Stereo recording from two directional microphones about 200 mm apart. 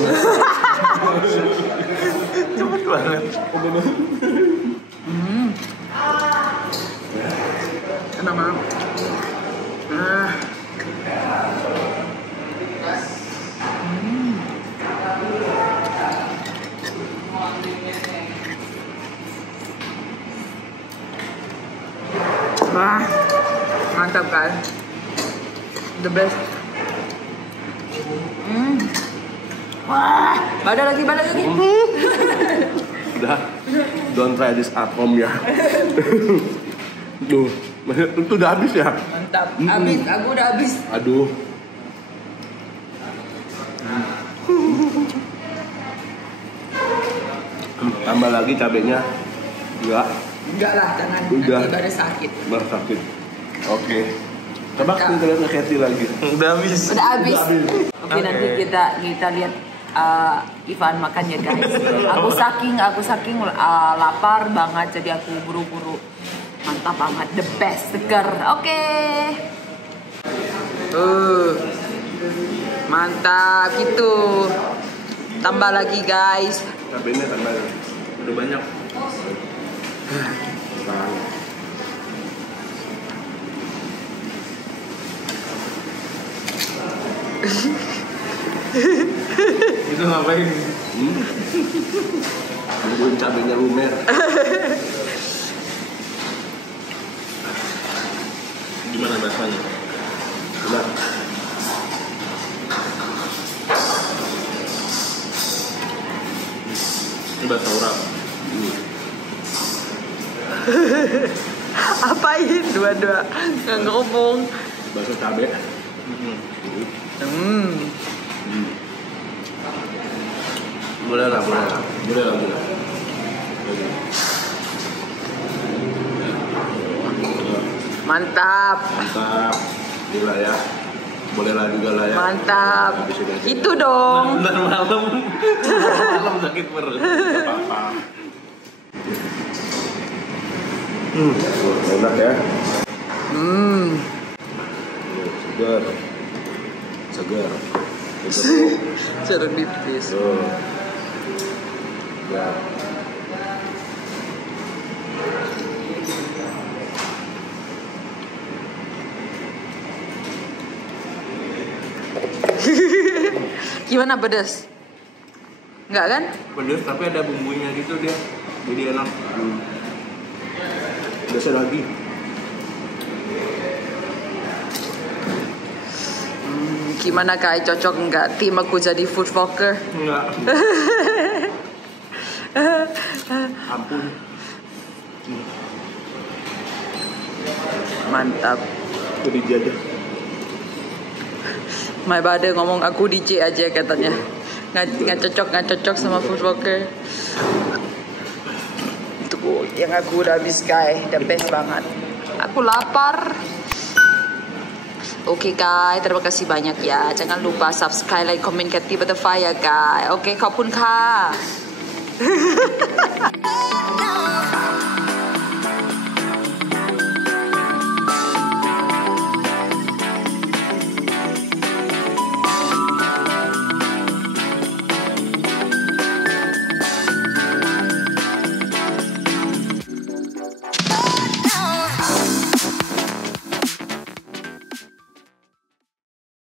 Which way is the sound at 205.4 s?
5° left (ahead or behind).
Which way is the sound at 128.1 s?
5° left (ahead or behind).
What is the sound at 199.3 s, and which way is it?
A woman's voice, 10° left (ahead or behind).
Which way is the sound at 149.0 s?
20° left (ahead or behind).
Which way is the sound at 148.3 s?
5° left (ahead or behind).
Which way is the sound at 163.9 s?
5° left (ahead or behind).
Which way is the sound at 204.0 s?
Centre (ahead or behind).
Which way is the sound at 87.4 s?
5° left (ahead or behind).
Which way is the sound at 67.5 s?
5° left (ahead or behind).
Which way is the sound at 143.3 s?
10° left (ahead or behind).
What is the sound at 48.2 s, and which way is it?
A man's voice, 5° left (ahead or behind).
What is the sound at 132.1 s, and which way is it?
A woman's voice, 10° left (ahead or behind).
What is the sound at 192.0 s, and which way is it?
A woman's voice, 10° left (ahead or behind).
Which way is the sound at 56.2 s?
10° right (ahead or behind).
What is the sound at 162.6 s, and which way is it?
Laughter, 5° left (ahead or behind).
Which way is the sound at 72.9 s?
5° left (ahead or behind).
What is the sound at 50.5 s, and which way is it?
Speech, 50° left (ahead or behind).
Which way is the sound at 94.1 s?
5° left (ahead or behind).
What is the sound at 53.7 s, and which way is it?
A man's voice, centre (ahead or behind).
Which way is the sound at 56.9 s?
20° left (ahead or behind).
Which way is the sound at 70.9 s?
5° left (ahead or behind).